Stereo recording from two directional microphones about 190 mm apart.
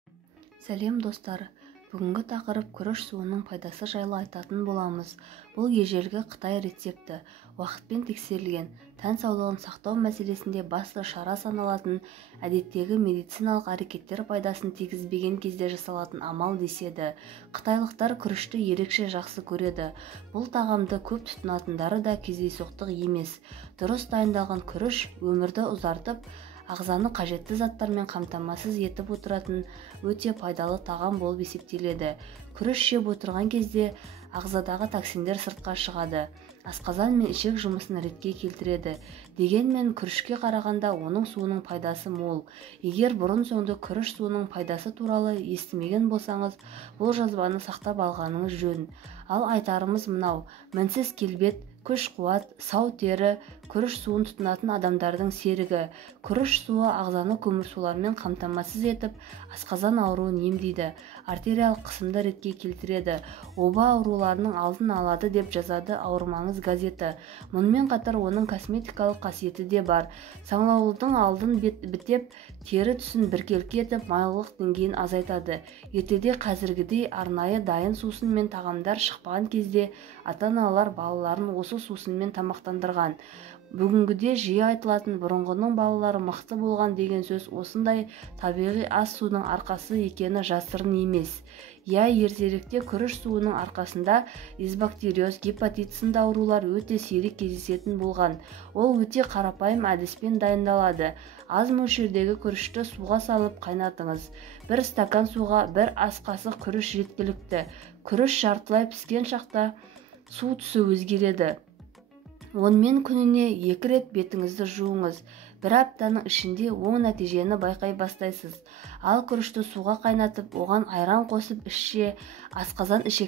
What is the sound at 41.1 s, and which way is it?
Speech, 30° right (ahead or behind).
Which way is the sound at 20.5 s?
30° right (ahead or behind).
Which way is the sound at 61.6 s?
35° right (ahead or behind).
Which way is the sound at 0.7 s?
30° right (ahead or behind).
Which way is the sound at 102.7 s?
35° right (ahead or behind).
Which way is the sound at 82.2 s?
35° right (ahead or behind).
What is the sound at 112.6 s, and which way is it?
A woman's voice, 35° right (ahead or behind).